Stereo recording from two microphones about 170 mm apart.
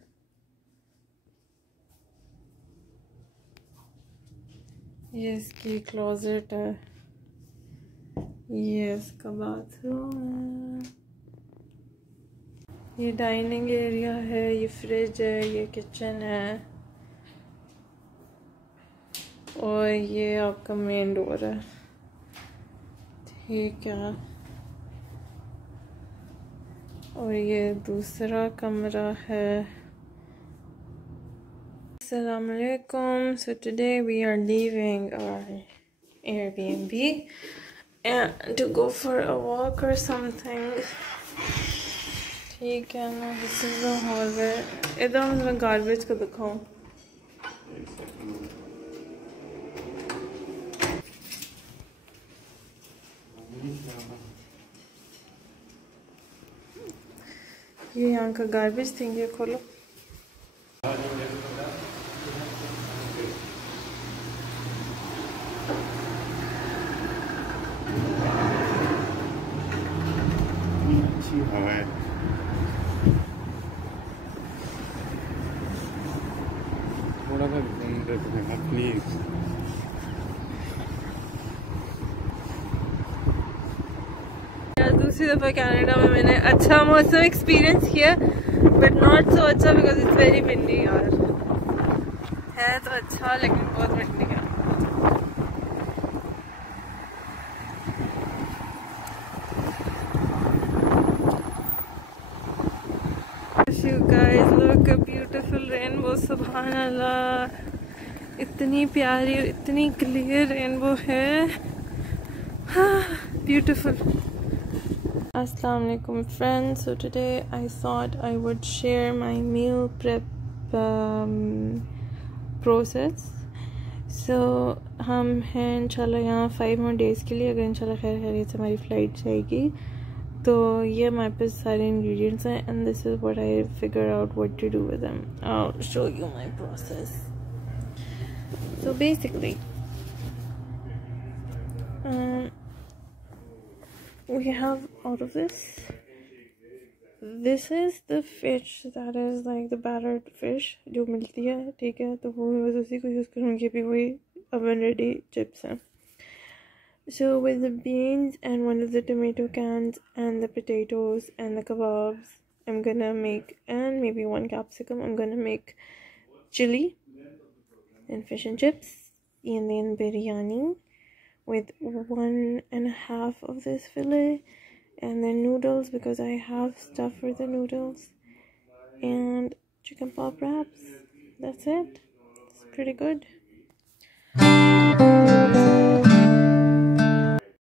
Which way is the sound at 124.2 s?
5° right (ahead or behind).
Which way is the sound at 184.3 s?
Centre (ahead or behind).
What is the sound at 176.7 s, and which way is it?
Speech, 30° left (ahead or behind).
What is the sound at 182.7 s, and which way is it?
Speech, centre (ahead or behind).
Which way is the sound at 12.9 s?
10° left (ahead or behind).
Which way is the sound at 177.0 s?
10° left (ahead or behind).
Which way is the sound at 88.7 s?
15° right (ahead or behind).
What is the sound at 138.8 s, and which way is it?
Speech, 5° right (ahead or behind).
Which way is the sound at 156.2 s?
5° left (ahead or behind).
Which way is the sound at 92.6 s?
15° right (ahead or behind).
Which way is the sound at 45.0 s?
5° right (ahead or behind).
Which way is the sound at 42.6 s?
Centre (ahead or behind).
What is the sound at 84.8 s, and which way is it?
Speech, 5° right (ahead or behind).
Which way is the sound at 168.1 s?
10° left (ahead or behind).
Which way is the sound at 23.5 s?
30° left (ahead or behind).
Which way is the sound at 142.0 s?
35° left (ahead or behind).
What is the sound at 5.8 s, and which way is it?
Speech, 25° right (ahead or behind).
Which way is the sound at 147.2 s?
5° left (ahead or behind).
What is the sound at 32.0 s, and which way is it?
Speech, centre (ahead or behind).